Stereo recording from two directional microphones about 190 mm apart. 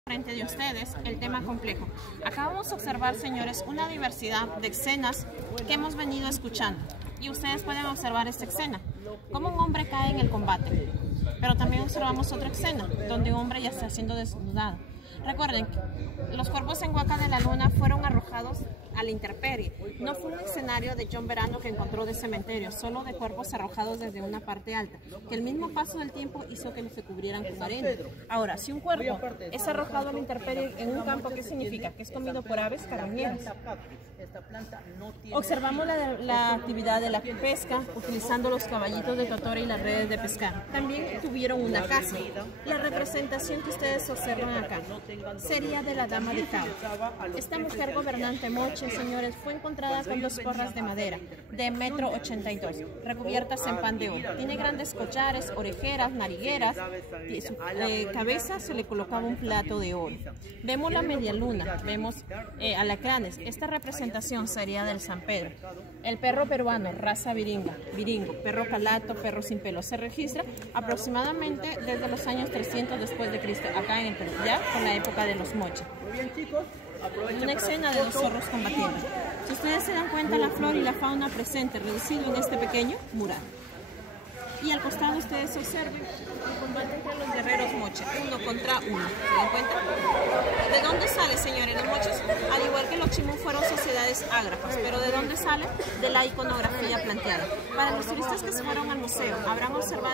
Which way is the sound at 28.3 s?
5° left (ahead or behind).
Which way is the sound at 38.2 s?
15° left (ahead or behind).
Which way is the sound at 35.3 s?
20° left (ahead or behind).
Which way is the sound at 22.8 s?
15° left (ahead or behind).